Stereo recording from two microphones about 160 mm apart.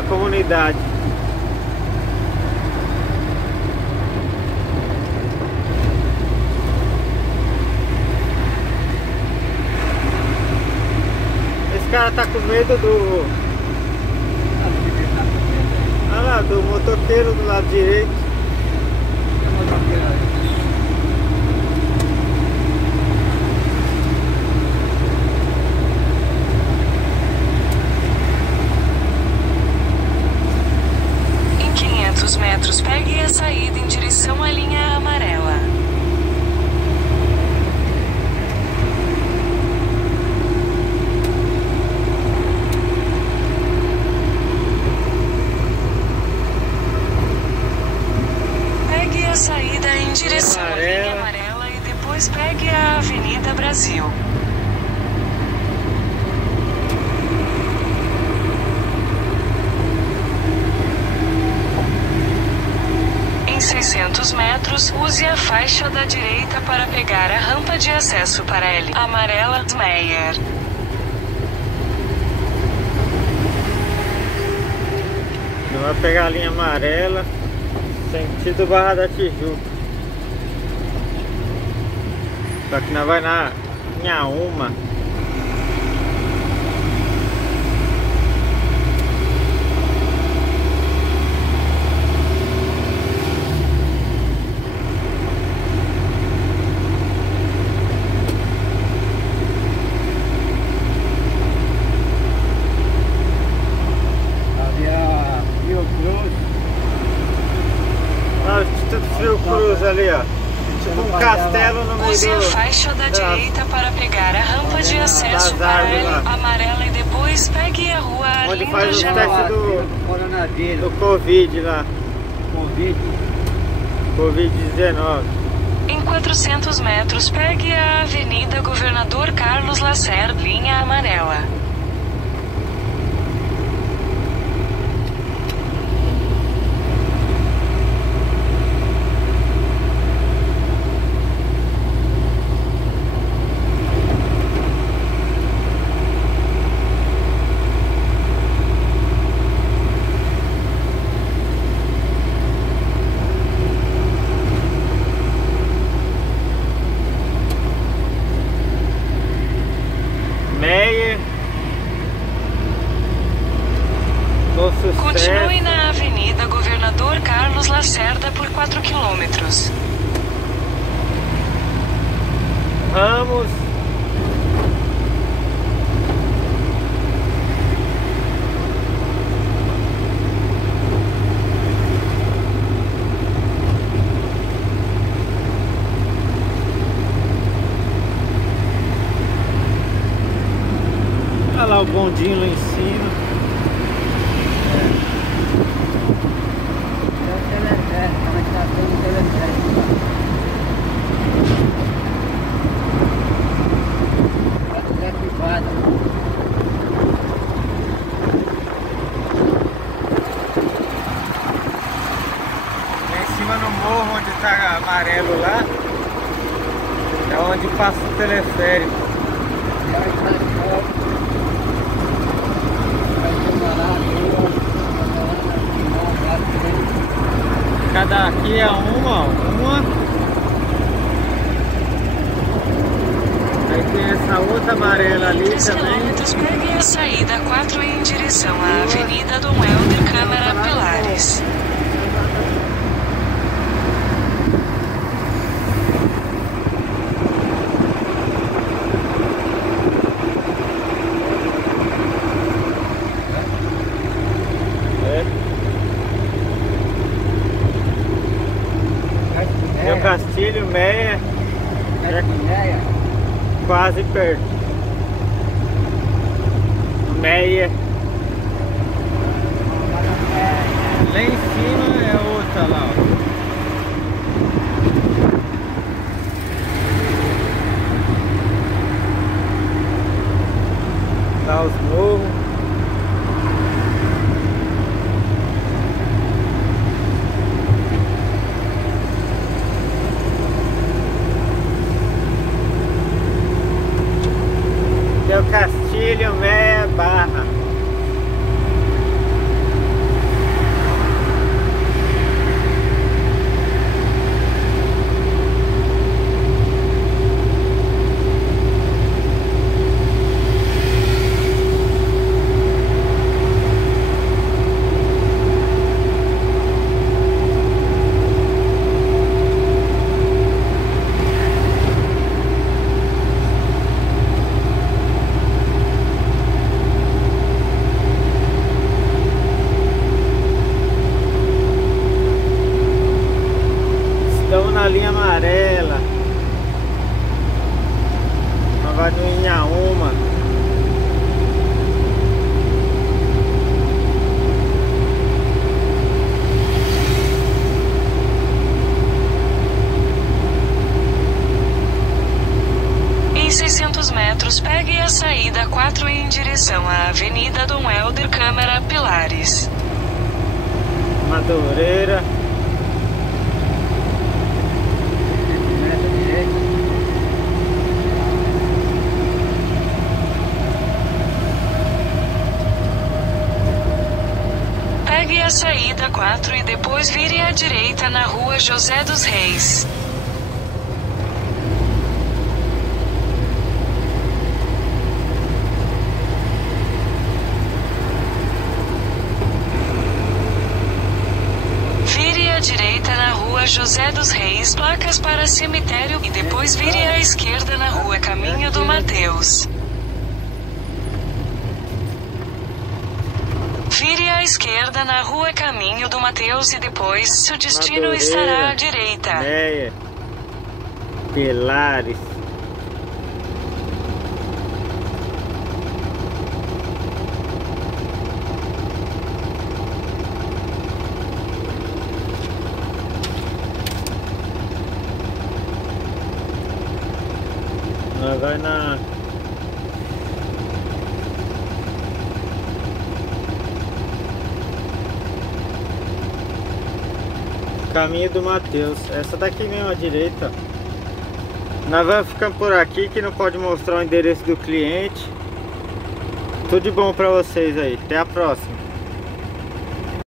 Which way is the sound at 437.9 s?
40° left (ahead or behind).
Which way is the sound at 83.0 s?
Centre (ahead or behind).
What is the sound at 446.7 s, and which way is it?
Speech, 5° left (ahead or behind).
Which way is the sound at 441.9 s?
5° left (ahead or behind).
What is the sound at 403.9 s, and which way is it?
Speech, 40° right (ahead or behind).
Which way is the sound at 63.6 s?
45° right (ahead or behind).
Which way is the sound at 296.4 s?
15° left (ahead or behind).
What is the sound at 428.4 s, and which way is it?
Speech, 35° left (ahead or behind).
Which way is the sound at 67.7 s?
45° right (ahead or behind).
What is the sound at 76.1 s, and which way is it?
Speech, 10° left (ahead or behind).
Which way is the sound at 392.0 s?
40° right (ahead or behind).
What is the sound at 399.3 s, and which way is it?
Speech, 40° right (ahead or behind).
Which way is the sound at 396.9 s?
40° right (ahead or behind).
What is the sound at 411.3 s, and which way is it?
Speech, 15° left (ahead or behind).